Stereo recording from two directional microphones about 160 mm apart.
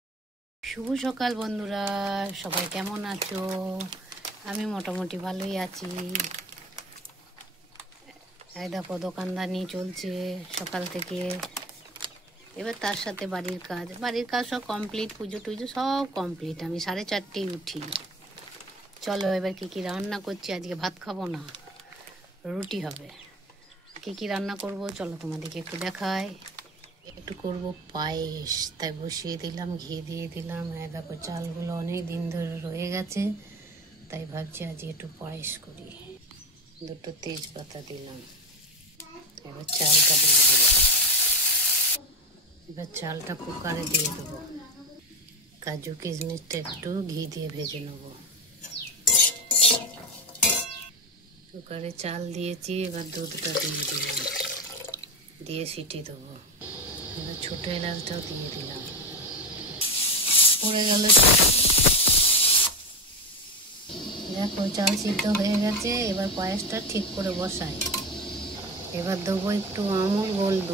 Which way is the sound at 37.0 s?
25° right (ahead or behind).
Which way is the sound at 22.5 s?
Centre (ahead or behind).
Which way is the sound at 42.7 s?
20° right (ahead or behind).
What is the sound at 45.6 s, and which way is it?
Speech, 20° right (ahead or behind).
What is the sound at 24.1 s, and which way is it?
Speech, centre (ahead or behind).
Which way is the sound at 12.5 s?
5° left (ahead or behind).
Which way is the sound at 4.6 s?
Centre (ahead or behind).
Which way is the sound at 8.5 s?
Centre (ahead or behind).